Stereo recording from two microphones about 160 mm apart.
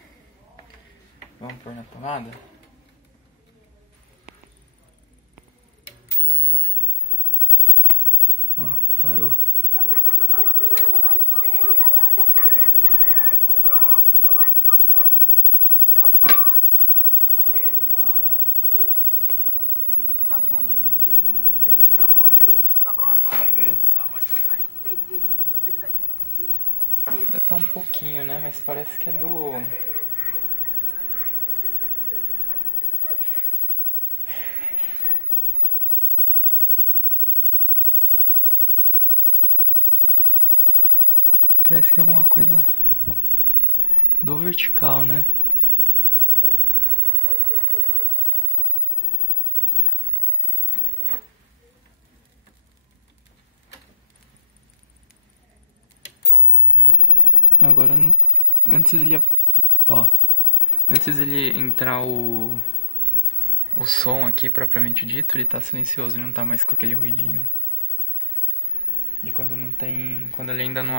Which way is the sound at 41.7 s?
35° left (ahead or behind).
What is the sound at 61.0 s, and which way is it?
Speech, 40° left (ahead or behind).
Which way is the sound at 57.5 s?
50° left (ahead or behind).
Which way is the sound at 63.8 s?
30° left (ahead or behind).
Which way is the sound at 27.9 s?
35° left (ahead or behind).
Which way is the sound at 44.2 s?
50° left (ahead or behind).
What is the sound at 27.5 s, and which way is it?
Speech, 15° left (ahead or behind).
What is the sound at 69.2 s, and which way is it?
Speech, 45° left (ahead or behind).